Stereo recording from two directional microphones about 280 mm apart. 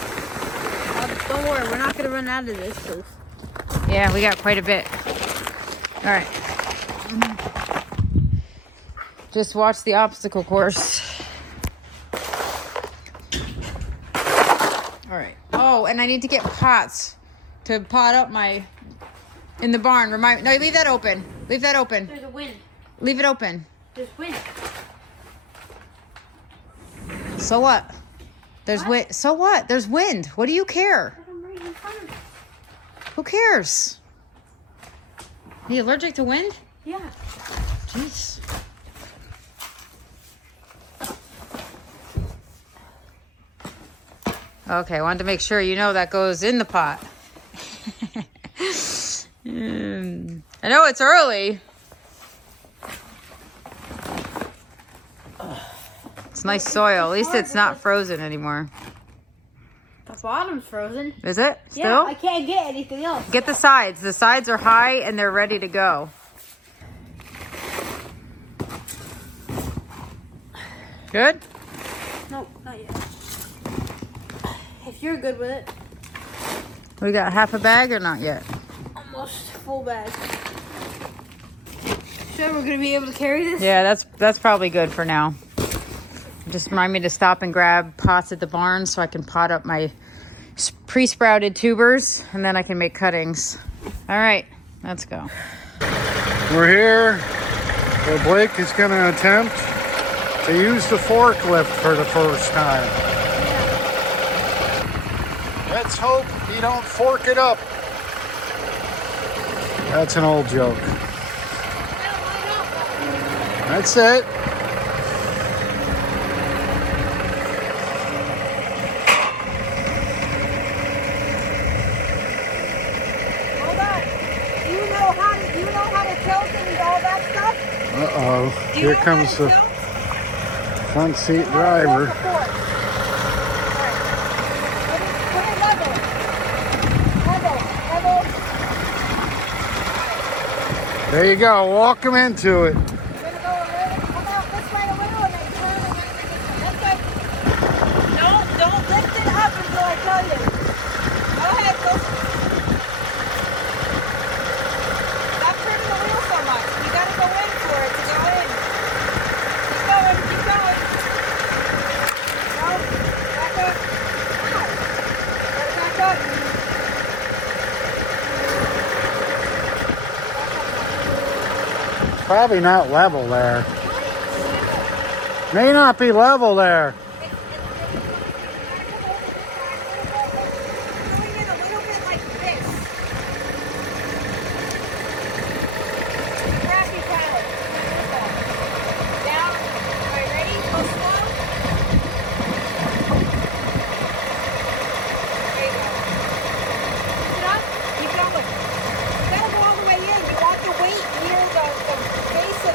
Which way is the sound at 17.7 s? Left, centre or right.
Centre.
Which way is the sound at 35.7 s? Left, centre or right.
Centre.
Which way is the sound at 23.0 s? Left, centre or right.
Centre.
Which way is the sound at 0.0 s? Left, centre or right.
Centre.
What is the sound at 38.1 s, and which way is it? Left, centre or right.
Creak, left.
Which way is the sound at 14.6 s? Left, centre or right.
Centre.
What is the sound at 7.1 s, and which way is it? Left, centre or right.
Run, centre.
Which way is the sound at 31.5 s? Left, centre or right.
Centre.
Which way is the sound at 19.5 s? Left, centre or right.
Centre.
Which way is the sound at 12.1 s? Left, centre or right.
Centre.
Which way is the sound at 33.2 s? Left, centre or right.
Centre.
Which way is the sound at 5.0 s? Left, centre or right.
Left.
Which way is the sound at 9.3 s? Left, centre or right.
Centre.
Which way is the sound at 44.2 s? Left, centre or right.
Centre.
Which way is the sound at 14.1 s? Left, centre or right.
Centre.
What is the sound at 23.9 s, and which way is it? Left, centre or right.
Speech, centre.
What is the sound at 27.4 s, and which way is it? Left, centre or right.
Speech, centre.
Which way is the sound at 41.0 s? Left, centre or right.
Centre.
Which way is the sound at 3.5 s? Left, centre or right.
Centre.